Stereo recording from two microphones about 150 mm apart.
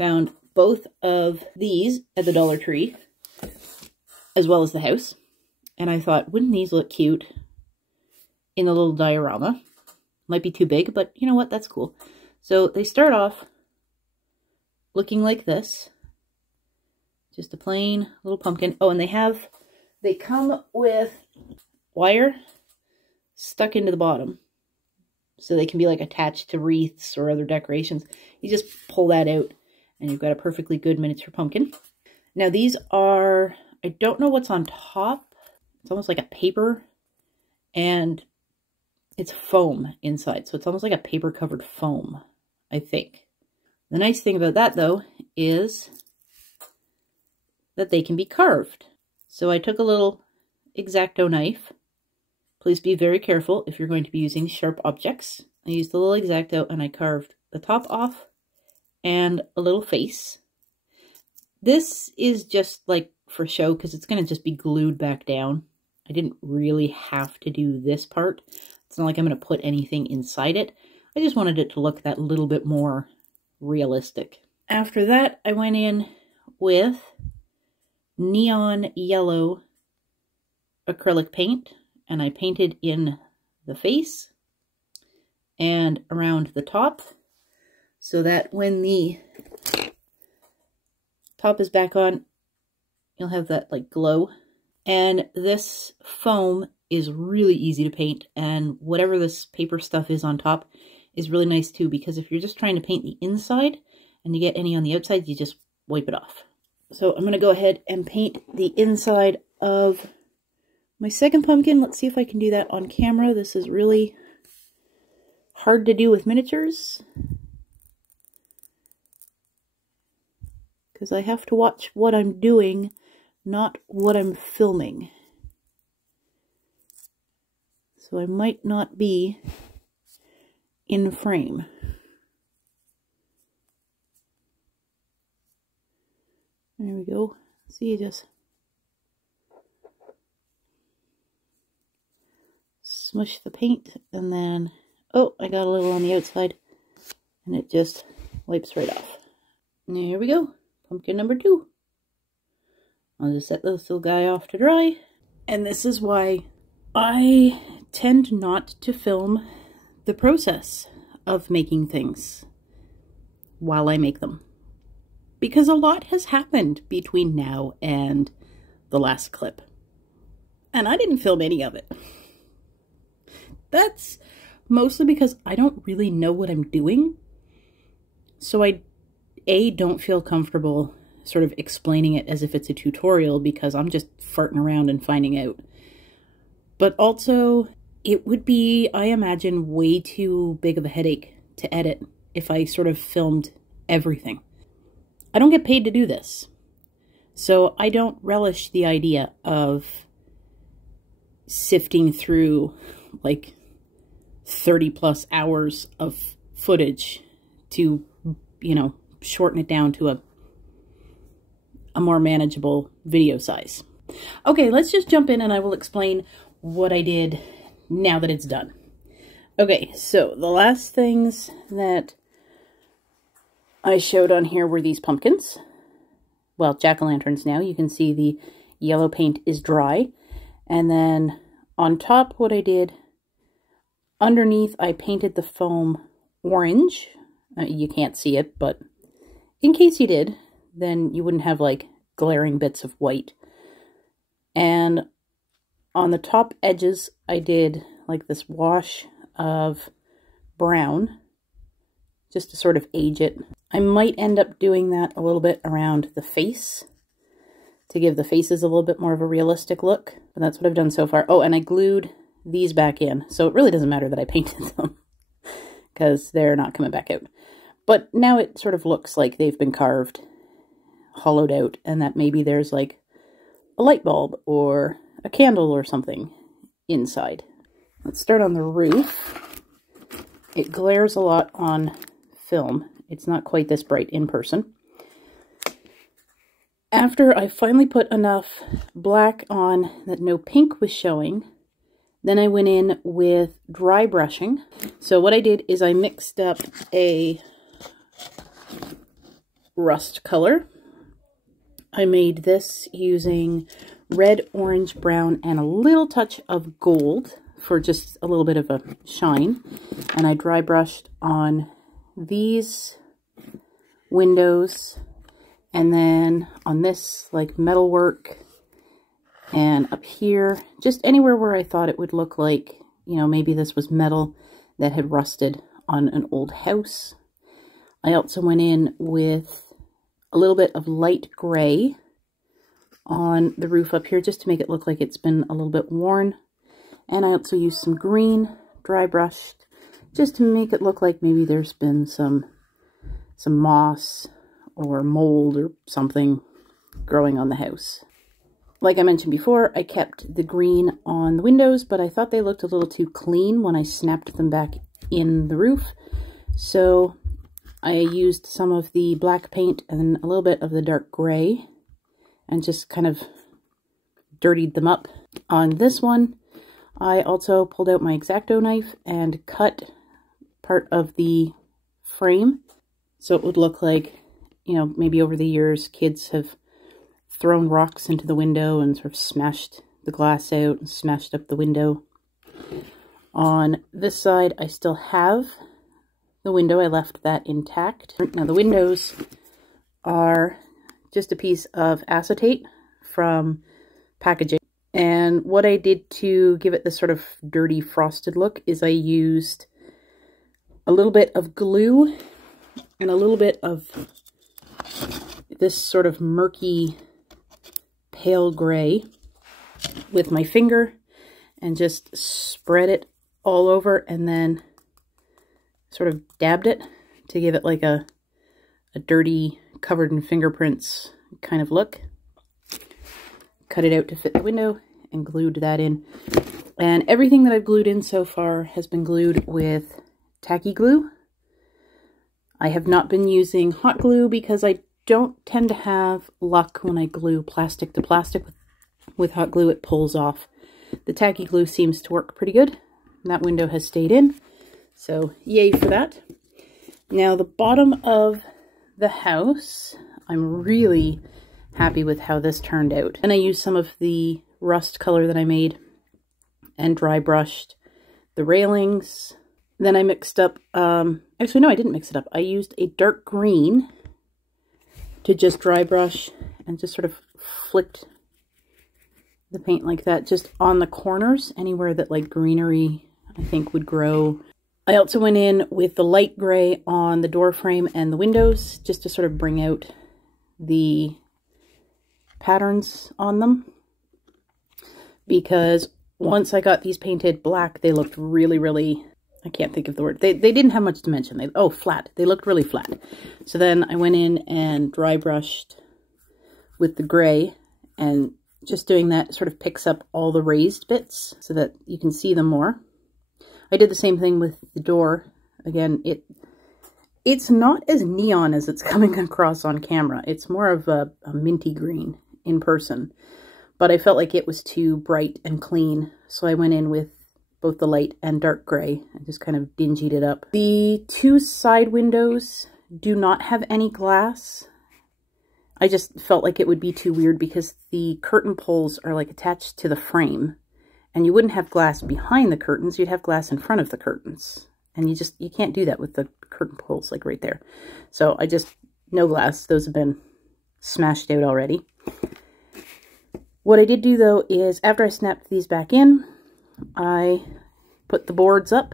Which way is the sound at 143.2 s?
50° right (ahead or behind).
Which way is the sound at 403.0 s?
45° right (ahead or behind).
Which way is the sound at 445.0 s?
90° right.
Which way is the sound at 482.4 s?
25° right (ahead or behind).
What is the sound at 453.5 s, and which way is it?
Speech, 40° right (ahead or behind).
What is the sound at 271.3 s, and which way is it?
Speech, 35° right (ahead or behind).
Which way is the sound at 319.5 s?
25° right (ahead or behind).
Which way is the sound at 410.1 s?
40° right (ahead or behind).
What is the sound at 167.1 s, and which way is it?
Speech, 55° right (ahead or behind).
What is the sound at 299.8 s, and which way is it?
Speech, 35° right (ahead or behind).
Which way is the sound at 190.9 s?
60° right (ahead or behind).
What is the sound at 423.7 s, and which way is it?
Speech, 35° right (ahead or behind).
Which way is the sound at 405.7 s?
30° right (ahead or behind).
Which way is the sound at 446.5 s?
80° right.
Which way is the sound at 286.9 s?
30° right (ahead or behind).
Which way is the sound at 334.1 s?
35° right (ahead or behind).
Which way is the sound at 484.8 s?
25° right (ahead or behind).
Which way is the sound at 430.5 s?
25° right (ahead or behind).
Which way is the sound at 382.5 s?
30° right (ahead or behind).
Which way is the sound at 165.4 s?
50° right (ahead or behind).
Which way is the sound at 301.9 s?
40° right (ahead or behind).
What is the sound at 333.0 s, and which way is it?
Speech, 35° right (ahead or behind).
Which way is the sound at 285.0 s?
30° right (ahead or behind).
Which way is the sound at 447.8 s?
40° right (ahead or behind).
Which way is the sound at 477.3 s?
30° right (ahead or behind).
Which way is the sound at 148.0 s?
50° right (ahead or behind).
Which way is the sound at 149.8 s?
35° right (ahead or behind).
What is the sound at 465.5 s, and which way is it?
Speech, 40° right (ahead or behind).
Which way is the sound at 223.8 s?
35° right (ahead or behind).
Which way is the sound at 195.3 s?
45° right (ahead or behind).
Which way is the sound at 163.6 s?
50° right (ahead or behind).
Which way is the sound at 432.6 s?
30° right (ahead or behind).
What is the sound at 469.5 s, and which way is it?
Speech, 35° right (ahead or behind).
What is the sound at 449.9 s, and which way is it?
Speech, 30° right (ahead or behind).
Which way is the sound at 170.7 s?
50° right (ahead or behind).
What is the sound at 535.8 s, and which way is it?
Speech, 25° right (ahead or behind).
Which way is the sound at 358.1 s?
35° right (ahead or behind).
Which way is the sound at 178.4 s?
60° right (ahead or behind).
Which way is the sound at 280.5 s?
25° right (ahead or behind).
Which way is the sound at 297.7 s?
25° left (ahead or behind).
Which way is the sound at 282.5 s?
25° right (ahead or behind).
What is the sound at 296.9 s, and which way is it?
Speech, 45° right (ahead or behind).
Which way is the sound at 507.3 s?
20° right (ahead or behind).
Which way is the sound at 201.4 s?
55° right (ahead or behind).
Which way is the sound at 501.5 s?
30° right (ahead or behind).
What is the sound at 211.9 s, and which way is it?
Speech, 45° right (ahead or behind).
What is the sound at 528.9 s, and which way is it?
Speech, 25° right (ahead or behind).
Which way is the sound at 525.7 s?
25° right (ahead or behind).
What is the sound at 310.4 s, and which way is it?
Speech, 25° right (ahead or behind).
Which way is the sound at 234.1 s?
30° right (ahead or behind).